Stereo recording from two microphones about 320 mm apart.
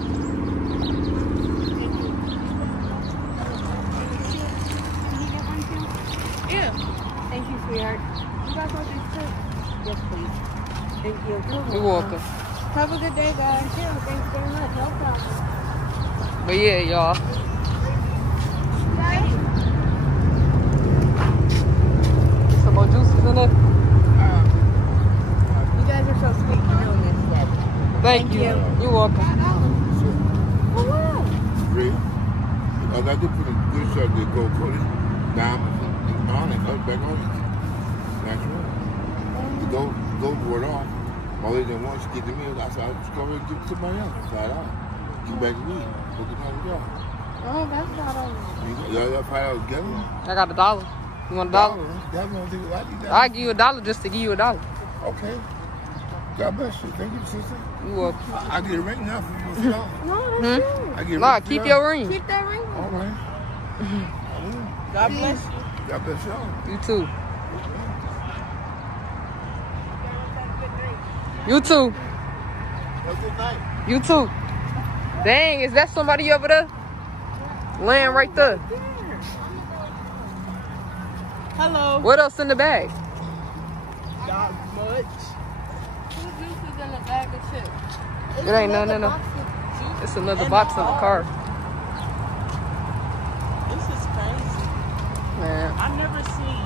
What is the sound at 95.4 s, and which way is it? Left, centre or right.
Speech, centre.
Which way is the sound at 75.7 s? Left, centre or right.
Centre.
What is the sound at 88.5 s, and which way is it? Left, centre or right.
Speech, centre.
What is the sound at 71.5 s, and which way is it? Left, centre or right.
Speech, centre.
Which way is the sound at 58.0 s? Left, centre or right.
Centre.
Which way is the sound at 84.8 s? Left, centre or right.
Right.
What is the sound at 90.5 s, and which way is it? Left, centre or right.
Speech, centre.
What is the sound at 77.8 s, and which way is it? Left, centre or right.
Speech, centre.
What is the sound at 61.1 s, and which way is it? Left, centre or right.
Speech, centre.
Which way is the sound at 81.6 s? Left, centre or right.
Right.